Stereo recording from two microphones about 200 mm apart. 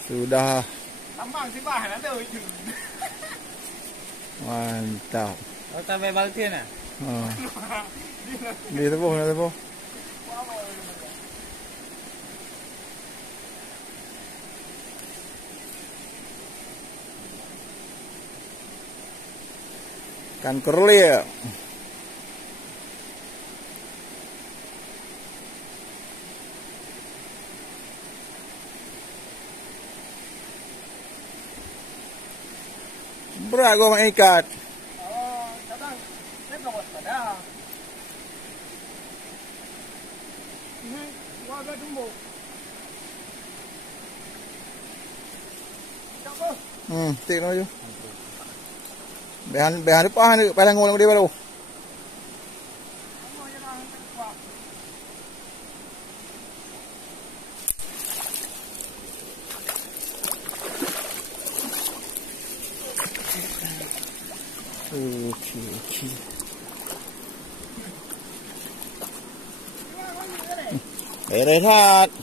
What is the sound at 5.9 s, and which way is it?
Speech, 55° right (ahead or behind).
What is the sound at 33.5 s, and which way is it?
Speech, 10° left (ahead or behind).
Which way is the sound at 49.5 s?
15° left (ahead or behind).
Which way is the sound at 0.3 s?
10° left (ahead or behind).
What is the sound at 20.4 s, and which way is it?
Speech, 15° left (ahead or behind).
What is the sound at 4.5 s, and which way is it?
Speech, 5° left (ahead or behind).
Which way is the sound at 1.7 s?
Centre (ahead or behind).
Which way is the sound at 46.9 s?
20° left (ahead or behind).